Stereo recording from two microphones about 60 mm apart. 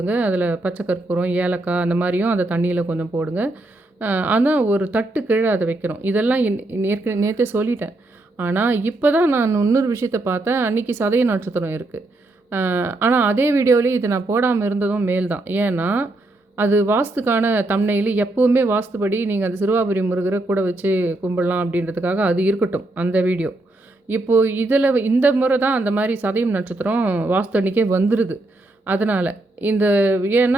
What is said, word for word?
அதில் பச்சை கற்பூரம், ஏலக்காய் அந்த மாதிரியும் அந்த தண்ணியில் கொஞ்சம் போடுங்க. ஆனால் ஒரு தட்டு கீழே அதை வைக்கணும். இதெல்லாம் ஏற்கனவே நேற்றே சொல்லிட்டேன். ஆனால் இப்போ தான் நான் இன்னொரு விஷயத்தை பார்த்தேன். அன்றைக்கி சதய நட்சத்திரம் இருக்குது. ஆனால் அதே வீடியோவிலே இது நான் போடாமல் இருந்ததும் மேல் தான். ஏன்னா அது வாஸ்துக்கான தம்னையில் எப்போவுமே வாஸ்துபடி நீங்கள் அந்த சிறுவாபுரி முருகரை கூட வச்சு கும்பிடலாம் அப்படின்றதுக்காக அது இருக்கட்டும் அந்த வீடியோ. இப்போது இதில் இந்த முறை தான் அந்த மாதிரி சதயம் நட்சத்திரம் வாஸ்து அன்றைக்கே வந்துடுது. அதனால் இந்த ஏன்னா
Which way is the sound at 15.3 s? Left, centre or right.
Right.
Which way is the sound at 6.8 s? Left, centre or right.
Right.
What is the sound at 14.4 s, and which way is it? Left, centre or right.
Speech, right.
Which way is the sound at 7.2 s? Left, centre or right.
Right.